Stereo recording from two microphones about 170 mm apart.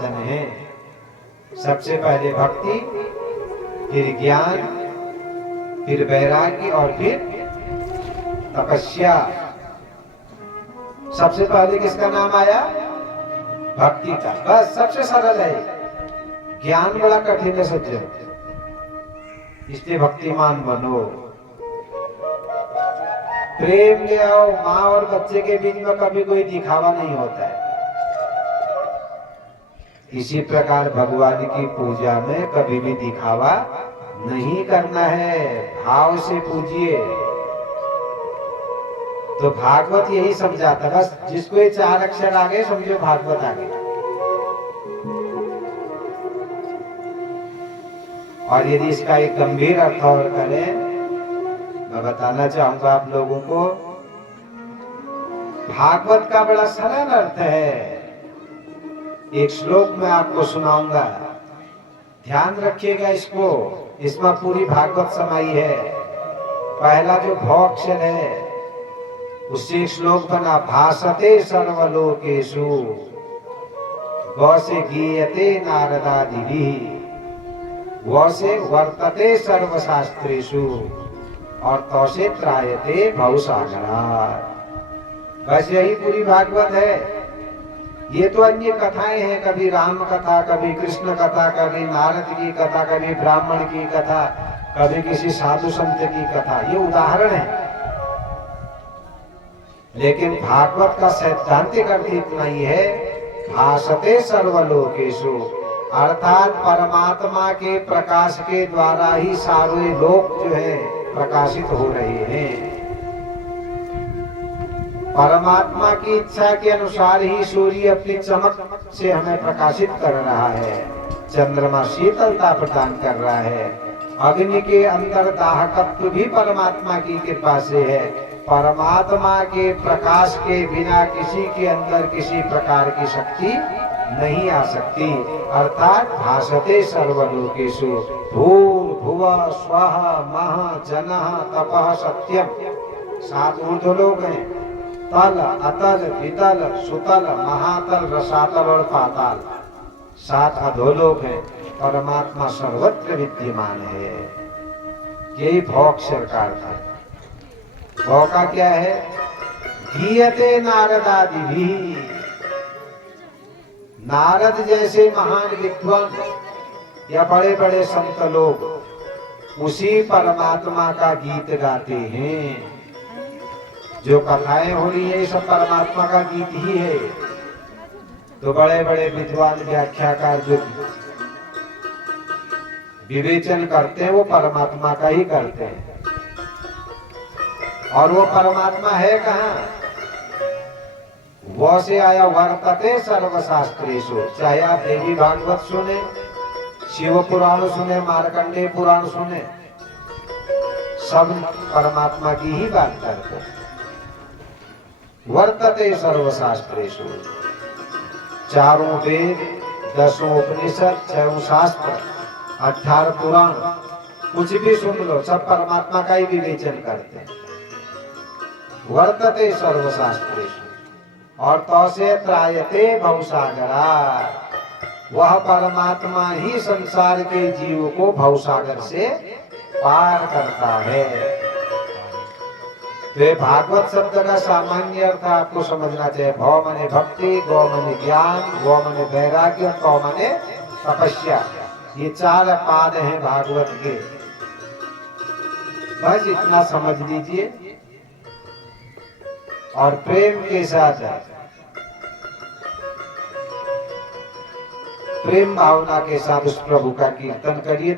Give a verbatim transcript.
है। सबसे पहले भक्ति, फिर ज्ञान, फिर वैराग्य और फिर तपस्या। सबसे पहले किसका नाम आया? भक्ति का। बस सबसे सरल है, ज्ञान बड़ा कठिन है सोचो, इसलिए भक्तिमान बनो। प्रेम ले आओ। माँ और बच्चे के बीच में कभी कोई दिखावा नहीं होता है। इसी प्रकार भगवान की पूजा में कभी भी दिखावा नहीं करना है, भाव से पूजिए। तो भागवत यही समझाता, बस जिसको ये चार अक्षर आ गए समझो भागवत आ गया। और यदि इसका एक गंभीर अर्थ और करें, मैं बताना चाहूंगा आप लोगों को, भागवत का बड़ा सरल अर्थ है। एक श्लोक मैं आपको सुनाऊंगा, ध्यान रखिएगा इसको। इसमें पूरी भागवत समाई है। पहला जो भ अक्षर है उससे श्लोक बना, भासते सर्वलोकेषु ग से गीयते नारदादिभिः, व से वर्तते सर्वशास्त्रेषु और त से त्रायते भवसागरात्। बस यही पूरी भागवत है। ये तो अन्य कथाएं हैं, कभी राम कथा, कभी कृष्ण कथा, कभी नारद की कथा, कभी ब्राह्मण की कथा, कभी किसी साधु संत की कथा, ये उदाहरण है। लेकिन भागवत का सैद्धांतिक अर्थ इतना ही है, भासते सर्वलोकेषु, अर्थात परमात्मा के प्रकाश के द्वारा ही सारे लोक जो है प्रकाशित हो रहे हैं। परमात्मा की इच्छा के अनुसार ही सूर्य अपनी चमक से हमें प्रकाशित कर रहा है, चंद्रमा शीतलता प्रदान कर रहा है, अग्नि के अंदर दाहकत्व भी परमात्मा की कृपा से है। परमात्मा के प्रकाश के बिना किसी के अंदर किसी प्रकार की शक्ति नहीं आ सकती। अर्थात भासते सर्वलोकेषु भूर्भुवः स्वः महः जनः तपः सत्यम, सात ऊर्ध्वलोक हैं, तल, अतल, वितल, सुतल, महातल, रसातल और पाताल, सात अधोलोक हैं। परमात्मा सर्वत्र विद्यमान है। यही भोक्षर का अर्थ है। भौ का क्या है? गीयते नारदादिभिः, नारद जैसे महान विद्वान या बड़े बड़े संत लोग उसी परमात्मा का गीत गाते हैं। जो कथाएं हो रही है सब परमात्मा का गीत ही है। तो बड़े बड़े विद्वान व्याख्याकार जो विवेचन करते हैं वो परमात्मा का ही करते हैं। और वो परमात्मा है कहाँ? वो से आया वर्तते सर्वशास्त्रेषु। चाहे आप देवी भागवत सुने, शिव पुराण सुने, मार्कंडेय पुराण सुने, सब परमात्मा की ही बात करते हैं। वर्तते सर्वशास्त्रेषु, चारों वेद, दसों उपनिषद, छह शास्त्र, अठारह पुराण, कुछ भी सुन लो, सब परमात्मा का ही विवेचन करते हैं। वर्तते सर्वशास्त्रेषु। और तो से त्रायते भवसागरात्, वह परमात्मा ही संसार के जीव को भवसागर से पार करता है। तो भागवत शब्द का सामान्य अर्थ आपको समझना चाहिए। भव माने भक्ति, गौ माने ज्ञान, गौ माने वैराग्य और कौ माने तपस्या। ये चार पाद हैं भागवत के। बस इतना समझ लीजिए और प्रेम के साथ प्रेम भावना के साथ उस प्रभु का कीर्तन करिए।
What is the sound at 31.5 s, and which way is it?
A man's voice, 25° left (ahead or behind).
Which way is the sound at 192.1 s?
30° left (ahead or behind).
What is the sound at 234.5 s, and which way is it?
A man's voice, 40° left (ahead or behind).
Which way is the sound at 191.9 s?
40° left (ahead or behind).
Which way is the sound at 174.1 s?
30° left (ahead or behind).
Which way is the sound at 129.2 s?
35° left (ahead or behind).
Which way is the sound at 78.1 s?
40° left (ahead or behind).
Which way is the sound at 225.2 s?
40° left (ahead or behind).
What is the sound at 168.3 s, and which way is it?
A man's voice, 30° left (ahead or behind).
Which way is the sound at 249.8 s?
35° left (ahead or behind).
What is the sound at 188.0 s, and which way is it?
Music, 40° left (ahead or behind).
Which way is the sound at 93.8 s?
35° left (ahead or behind).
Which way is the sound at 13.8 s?
40° left (ahead or behind).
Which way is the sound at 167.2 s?
35° left (ahead or behind).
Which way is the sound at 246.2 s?
50° left (ahead or behind).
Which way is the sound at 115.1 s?
35° left (ahead or behind).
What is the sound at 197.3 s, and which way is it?
Speech, 40° left (ahead or behind).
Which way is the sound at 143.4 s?
40° left (ahead or behind).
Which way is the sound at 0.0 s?
40° left (ahead or behind).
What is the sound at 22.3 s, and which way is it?
Music, 35° left (ahead or behind).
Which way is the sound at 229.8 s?
40° left (ahead or behind).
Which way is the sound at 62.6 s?
35° left (ahead or behind).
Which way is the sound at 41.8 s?
40° left (ahead or behind).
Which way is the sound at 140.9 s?
40° left (ahead or behind).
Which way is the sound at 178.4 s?
40° left (ahead or behind).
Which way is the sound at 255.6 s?
35° left (ahead or behind).